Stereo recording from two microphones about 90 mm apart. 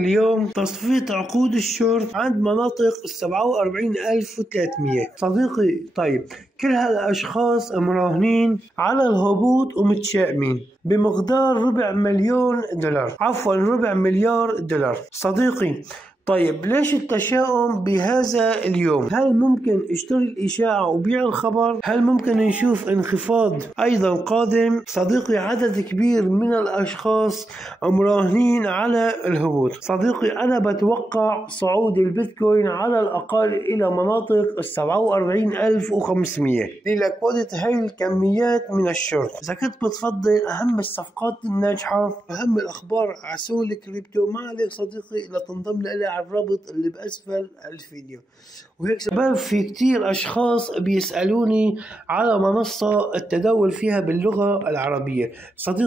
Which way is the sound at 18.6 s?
15° left (ahead or behind).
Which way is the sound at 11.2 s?
50° left (ahead or behind).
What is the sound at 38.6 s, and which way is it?
Speech, 25° left (ahead or behind).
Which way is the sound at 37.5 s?
10° left (ahead or behind).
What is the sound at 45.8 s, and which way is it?
A man's voice, 45° left (ahead or behind).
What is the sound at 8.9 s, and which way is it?
Speech, 50° left (ahead or behind).